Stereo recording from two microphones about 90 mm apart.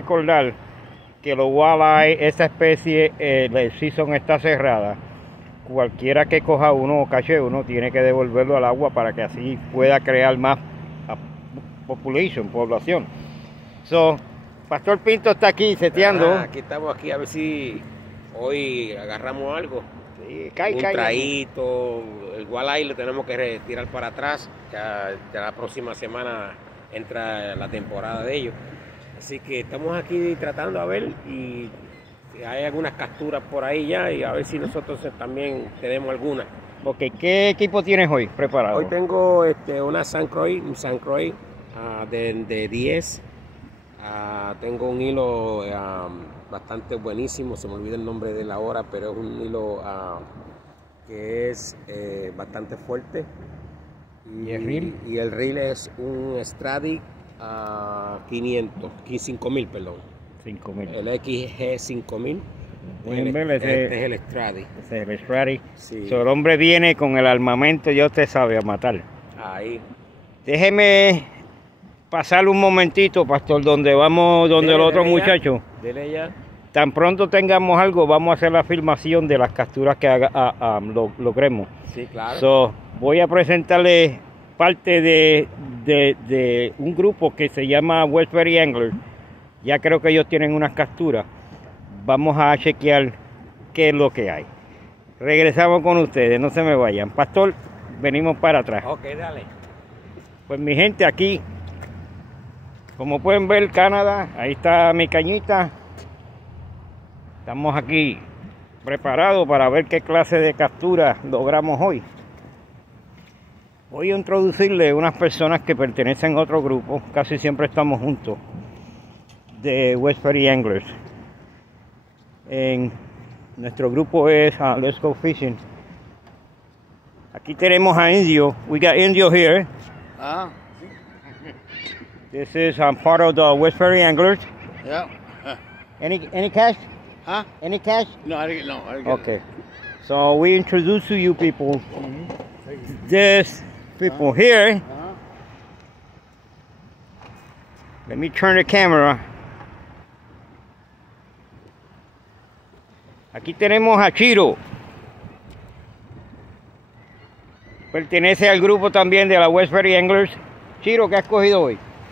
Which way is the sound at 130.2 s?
15° left (ahead or behind).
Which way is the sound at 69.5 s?
20° right (ahead or behind).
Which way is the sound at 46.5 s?
65° right (ahead or behind).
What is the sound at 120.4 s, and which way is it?
Speech, 20° right (ahead or behind).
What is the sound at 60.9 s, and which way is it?
Speech, 80° right.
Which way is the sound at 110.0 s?
20° right (ahead or behind).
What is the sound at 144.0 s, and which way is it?
Speech, 45° right (ahead or behind).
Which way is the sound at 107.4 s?
10° right (ahead or behind).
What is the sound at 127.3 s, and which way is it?
Speech, 25° right (ahead or behind).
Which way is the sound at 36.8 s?
5° right (ahead or behind).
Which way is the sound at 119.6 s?
30° right (ahead or behind).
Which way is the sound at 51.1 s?
30° right (ahead or behind).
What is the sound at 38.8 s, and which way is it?
Speech, 40° right (ahead or behind).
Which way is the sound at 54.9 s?
35° right (ahead or behind).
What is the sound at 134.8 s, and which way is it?
Speech, 5° left (ahead or behind).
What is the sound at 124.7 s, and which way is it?
Speech, 45° right (ahead or behind).